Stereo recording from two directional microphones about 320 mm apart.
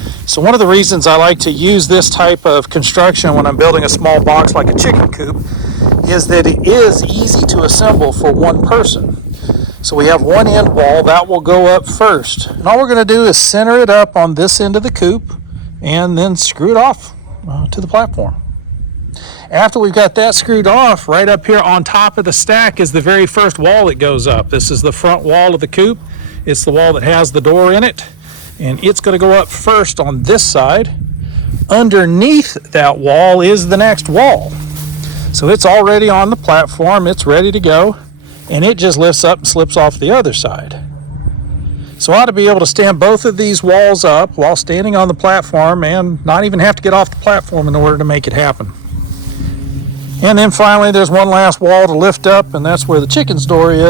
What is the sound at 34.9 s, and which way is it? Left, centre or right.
Music, centre.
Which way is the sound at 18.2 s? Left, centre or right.
Centre.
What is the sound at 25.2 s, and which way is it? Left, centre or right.
Speech, right.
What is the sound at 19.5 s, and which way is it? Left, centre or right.
Speech, centre.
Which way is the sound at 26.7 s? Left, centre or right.
Right.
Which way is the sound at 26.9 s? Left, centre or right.
Right.